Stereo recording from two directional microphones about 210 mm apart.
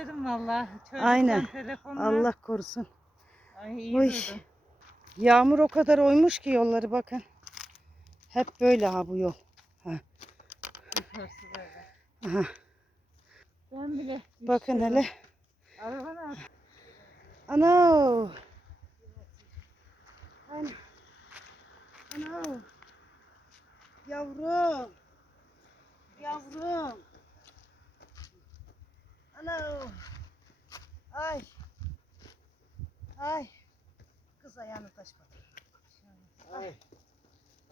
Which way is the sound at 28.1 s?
15° left (ahead or behind).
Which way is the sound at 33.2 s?
10° left (ahead or behind).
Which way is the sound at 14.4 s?
Centre (ahead or behind).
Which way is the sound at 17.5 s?
15° right (ahead or behind).